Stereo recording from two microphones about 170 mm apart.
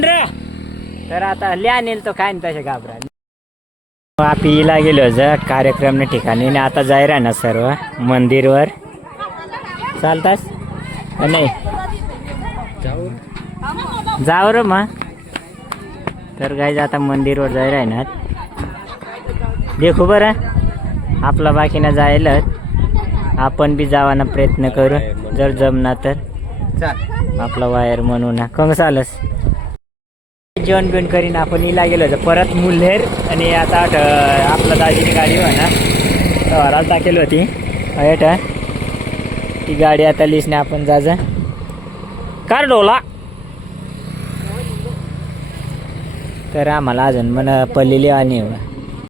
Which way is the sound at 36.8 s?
45° left (ahead or behind).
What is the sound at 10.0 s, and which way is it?
Speech, 30° left (ahead or behind).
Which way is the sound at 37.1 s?
75° left (ahead or behind).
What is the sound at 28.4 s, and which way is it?
Speech, 15° left (ahead or behind).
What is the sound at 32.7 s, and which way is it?
Speech, 10° left (ahead or behind).